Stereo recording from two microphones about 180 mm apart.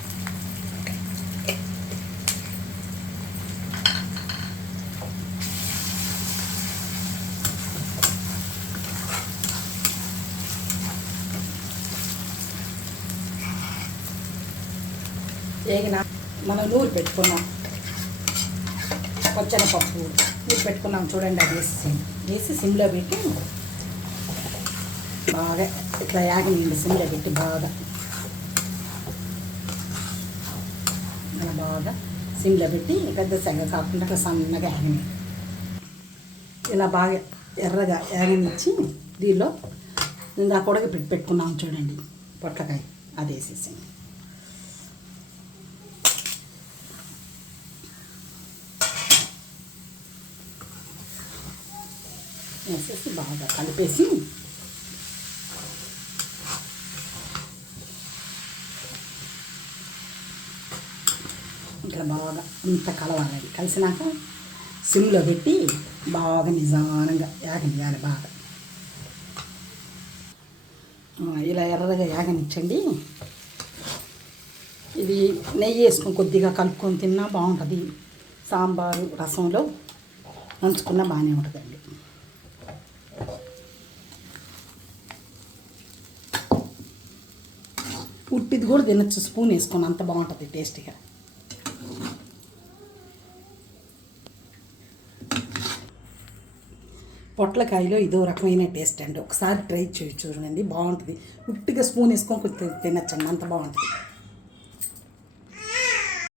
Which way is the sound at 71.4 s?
20° right (ahead or behind).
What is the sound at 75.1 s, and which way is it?
Speech, centre (ahead or behind).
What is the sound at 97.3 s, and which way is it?
Speech, 35° right (ahead or behind).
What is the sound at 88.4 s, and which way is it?
Speech, 20° left (ahead or behind).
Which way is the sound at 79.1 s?
15° right (ahead or behind).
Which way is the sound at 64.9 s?
25° right (ahead or behind).